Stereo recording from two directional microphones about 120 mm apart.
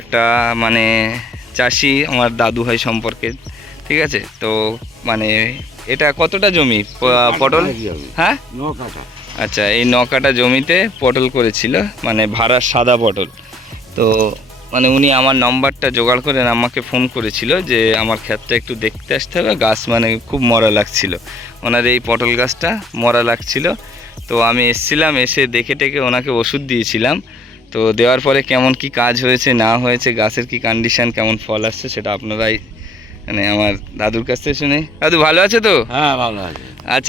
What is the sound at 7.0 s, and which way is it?
Speech, 30° right (ahead or behind).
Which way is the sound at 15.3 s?
25° right (ahead or behind).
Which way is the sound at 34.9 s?
15° right (ahead or behind).